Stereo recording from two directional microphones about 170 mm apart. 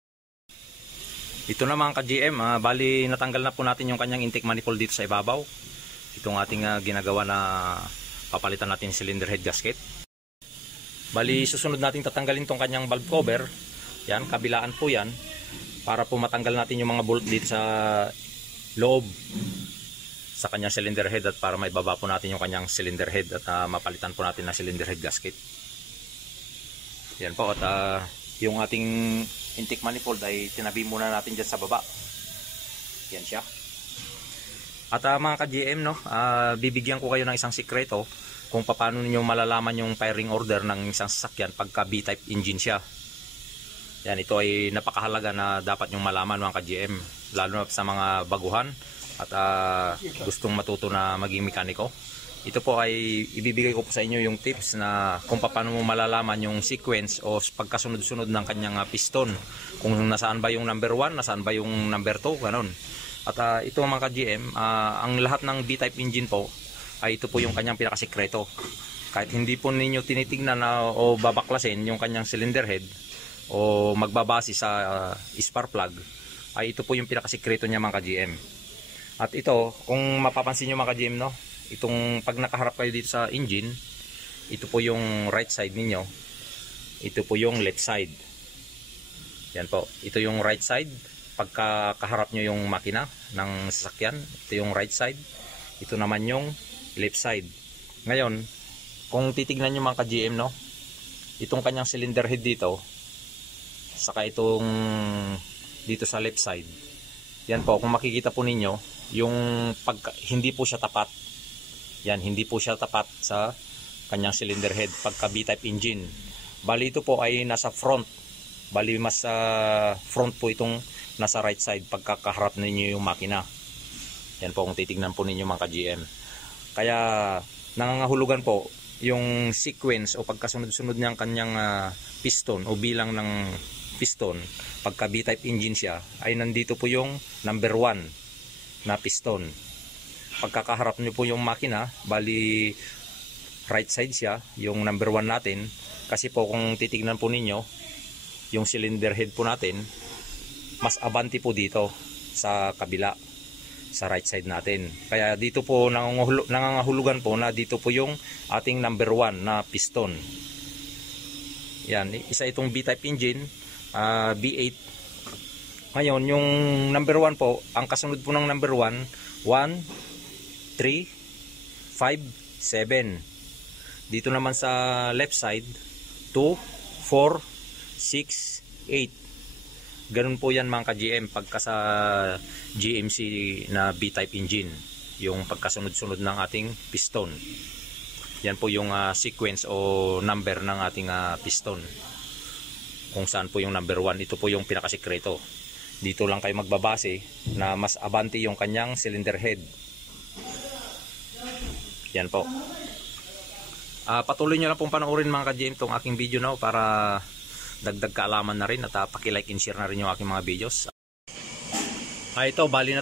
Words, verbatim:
Ito na mga ka-G M, ah, bali natanggal na po natin yung kanyang intake manifold dito sa ibabaw. Itong ating uh, ginagawa na papalitan natin cylinder head gasket. Bali susunod natin tatanggalin tong kanyang valve cover. Yan, kabilaan po yan. Para po matanggal natin yung mga bolt dito sa loob sa kanyang cylinder head at para maibaba po natin yung kanyang cylinder head at uh, mapalitan po natin na cylinder head gasket. Yan po, at uh, yung ating intake manifold ay tinabi muna natin dyan sa baba. Yan siya. At uh, mga ka-G M, no, uh, bibigyan ko kayo ng isang sikreto kung paano niyo malalaman yung firing order ng isang sasakyan pagka B-type engine siya. Yan, ito ay napakahalaga na dapat nyong malaman mga ka-G M, lalo na sa mga baguhan at uh, gustong matuto na maging mekaniko. Ito po ay ibibigay ko po sa inyo yung tips na kung paano mo malalaman yung sequence o pagkasunod-sunod ng kanyang piston. Kung nasaan ba yung number one, nasaan ba yung number two, ganun. At uh, ito mga ka-G M, uh, ang lahat ng B-type engine po ay ito po yung kanyang pinakasikreto. Kahit hindi po ninyo tinitingnan na, o babaklasin yung kanyang cylinder head o magbabase sa uh, spark plug, ay ito po yung pinakasikreto niya mga ka-G M. At ito, kung mapapansin nyo mga ka-G M, no, itong pag nakaharap kayo dito sa engine, ito po yung right side ninyo, ito po yung left side. Yan po, ito yung right side pagka kaharap nyo yung makina ng sasakyan, ito yung right side, ito naman yung left side. Ngayon, kung titignan nyo mga ka-G M, no, itong kanyang cylinder head dito saka itong dito sa left side, yan po, kung makikita po ninyo yung pagka, hindi po siya tapat. Yan, hindi po siya tapat sa kanyang cylinder head pagka B-type engine. Bali ito po ay nasa front. Bali mas uh, front po itong nasa right side pagka kaharap ninyo yung makina. Yan po kung titignan po ninyo mga ka-G M. Kaya nangangahulugan po yung sequence o pagkasunod-sunod niyang kanyang uh, piston o bilang ng piston pagka B-type engine siya ay nandito po yung number one na piston. Pagkakaharap nyo po yung makina, bali right side siya, yung number one natin. Kasi po kung titignan po ninyo yung cylinder head po natin, mas abante po dito sa kabila, sa right side natin. Kaya dito po nangangahulugan po na dito po yung ating number one na piston. Yan, isa itong B-type engine, uh, B eight. Ngayon, yung number one po, ang kasunod po ng number one, one, three, five, seven. Dito naman sa left side, two, four, six, eight. Ganun po yan mga ka-G M pagka sa G M C na B-type engine, yung pagkasunod-sunod ng ating piston. Yan po yung uh, sequence o number ng ating uh, piston, kung saan po yung number one. Ito po yung pinakasikreto. Dito lang kayo magbabase na mas abante yung kanyang cylinder head. Yan po. Uh, patuloy nyo lang pong panoorin mga ka-G M itong aking video na para dagdag kaalaman na rin at uh, paki-like and share na rin yung aking mga videos. Ah, ito, bali na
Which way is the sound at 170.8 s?
20° left (ahead or behind).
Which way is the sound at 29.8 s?
10° right (ahead or behind).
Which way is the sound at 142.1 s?
15° left (ahead or behind).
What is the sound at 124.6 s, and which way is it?
Speech, centre (ahead or behind).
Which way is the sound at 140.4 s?
10° left (ahead or behind).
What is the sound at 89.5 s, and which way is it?
Speech, 5° left (ahead or behind).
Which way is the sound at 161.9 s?
10° left (ahead or behind).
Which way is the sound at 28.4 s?
15° right (ahead or behind).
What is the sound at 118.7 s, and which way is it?
Speech, 10° left (ahead or behind).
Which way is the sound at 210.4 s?
5° left (ahead or behind).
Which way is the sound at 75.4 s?
10° left (ahead or behind).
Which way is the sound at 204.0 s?
Centre (ahead or behind).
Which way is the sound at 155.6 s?
10° right (ahead or behind).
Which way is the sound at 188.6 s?
5° left (ahead or behind).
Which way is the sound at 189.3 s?
Centre (ahead or behind).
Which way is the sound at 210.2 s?
5° right (ahead or behind).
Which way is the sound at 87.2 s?
5° left (ahead or behind).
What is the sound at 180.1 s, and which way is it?
Speech, 5° left (ahead or behind).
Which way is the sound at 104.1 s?
Centre (ahead or behind).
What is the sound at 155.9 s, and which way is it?
Speech, 15° left (ahead or behind).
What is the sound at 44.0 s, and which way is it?
Speech, 10° left (ahead or behind).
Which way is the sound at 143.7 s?
15° left (ahead or behind).